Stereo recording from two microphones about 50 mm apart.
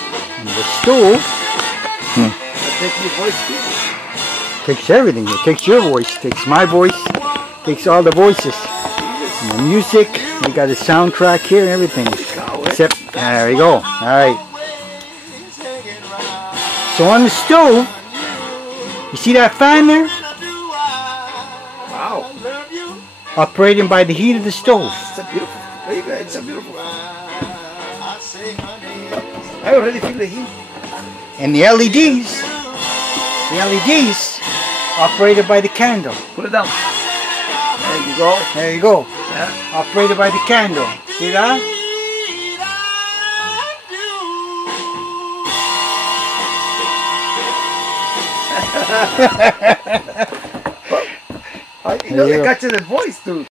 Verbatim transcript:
And the stove, hmm. I take your voice too. Takes everything. It takes your voice, takes my voice, takes all the voices. And the music, we got a soundtrack here and everything. Except, there we go. Alright. So on the stove, you see that fan there? Wow. Operating by the heat of the stove. It's a beautiful, it's a beautiful fan. I already feel the heat. And the L E Ds, the L E Ds, operated by the candle. Put it down. There you go. There you go. Yeah. Operated by the candle. See that? You know, they got you the voice, dude.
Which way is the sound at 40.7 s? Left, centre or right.
Left.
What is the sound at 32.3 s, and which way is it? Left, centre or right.
Music, left.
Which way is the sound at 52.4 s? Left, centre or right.
Centre.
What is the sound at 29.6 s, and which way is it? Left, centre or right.
Speech, centre.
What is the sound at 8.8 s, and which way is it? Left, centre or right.
Music, left.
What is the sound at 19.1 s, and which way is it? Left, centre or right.
Speech, centre.